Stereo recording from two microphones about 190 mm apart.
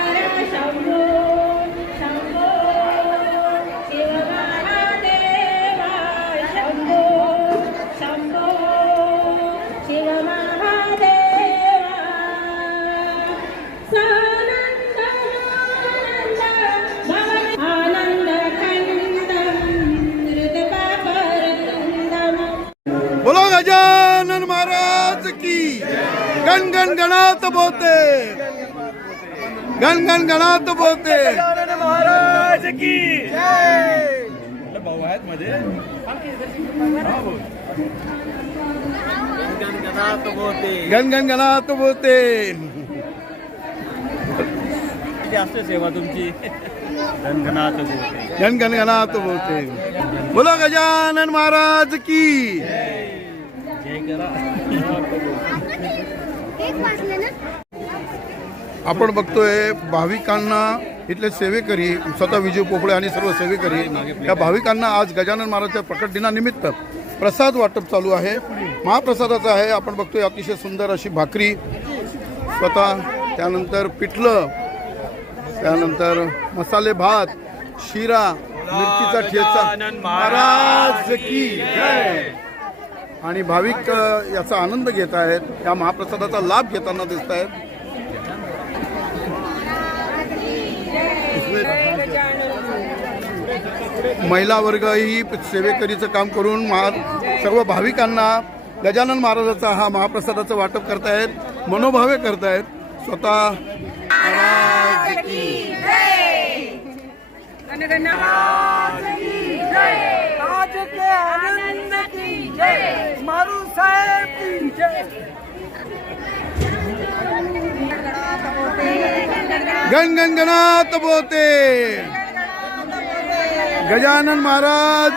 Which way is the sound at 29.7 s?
Centre (ahead or behind).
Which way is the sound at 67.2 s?
5° left (ahead or behind).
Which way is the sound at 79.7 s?
Centre (ahead or behind).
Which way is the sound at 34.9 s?
50° left (ahead or behind).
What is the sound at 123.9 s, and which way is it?
A man's voice, 10° right (ahead or behind).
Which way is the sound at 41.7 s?
10° left (ahead or behind).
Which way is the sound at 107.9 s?
70° left (ahead or behind).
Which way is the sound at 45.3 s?
25° left (ahead or behind).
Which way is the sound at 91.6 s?
25° left (ahead or behind).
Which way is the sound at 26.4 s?
Centre (ahead or behind).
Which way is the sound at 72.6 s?
5° left (ahead or behind).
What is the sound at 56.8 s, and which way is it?
Speech, 50° right (ahead or behind).